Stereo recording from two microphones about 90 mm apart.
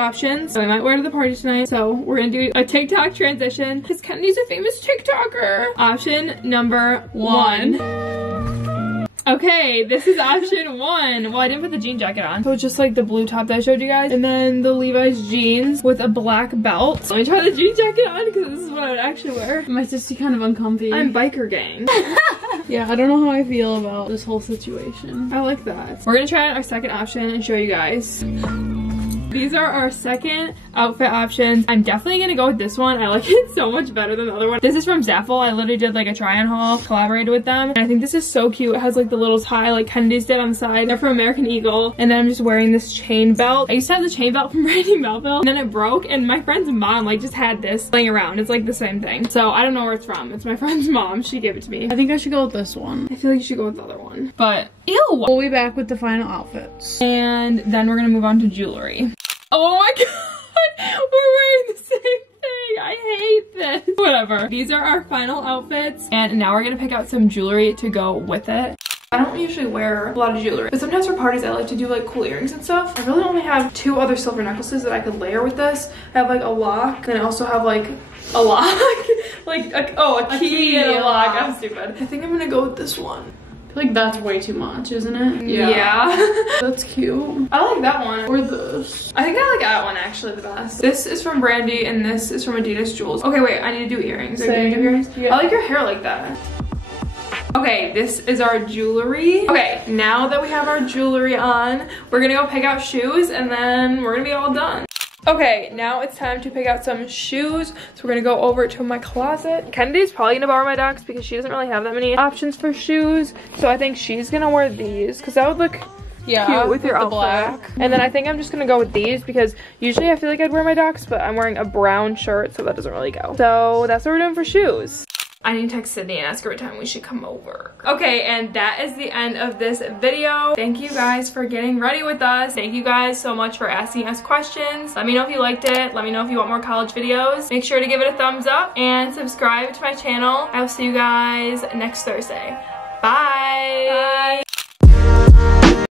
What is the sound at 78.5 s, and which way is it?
Speech, 5° right (ahead or behind).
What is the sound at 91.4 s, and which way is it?
A woman's voice, centre (ahead or behind).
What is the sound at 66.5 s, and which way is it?
Speech, 75° right (ahead or behind).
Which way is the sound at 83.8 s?
20° right (ahead or behind).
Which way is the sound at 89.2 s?
15° left (ahead or behind).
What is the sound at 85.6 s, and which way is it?
A woman's voice, 10° left (ahead or behind).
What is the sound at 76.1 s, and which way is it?
Speech, 5° right (ahead or behind).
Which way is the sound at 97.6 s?
10° left (ahead or behind).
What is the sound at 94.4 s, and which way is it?
A woman's voice, 20° right (ahead or behind).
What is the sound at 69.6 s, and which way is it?
A woman's voice, 15° left (ahead or behind).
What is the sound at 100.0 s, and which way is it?
A woman's voice, 5° right (ahead or behind).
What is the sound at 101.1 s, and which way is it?
A woman's voice, 5° right (ahead or behind).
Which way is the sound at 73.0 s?
15° left (ahead or behind).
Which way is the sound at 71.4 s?
5° left (ahead or behind).